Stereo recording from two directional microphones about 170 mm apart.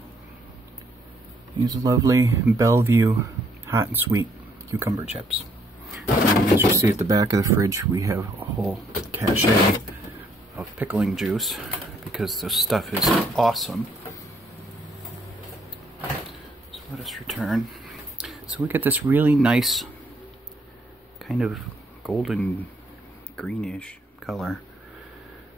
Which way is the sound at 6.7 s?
15° right (ahead or behind).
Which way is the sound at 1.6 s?
25° right (ahead or behind).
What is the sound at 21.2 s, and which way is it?
Speech, centre (ahead or behind).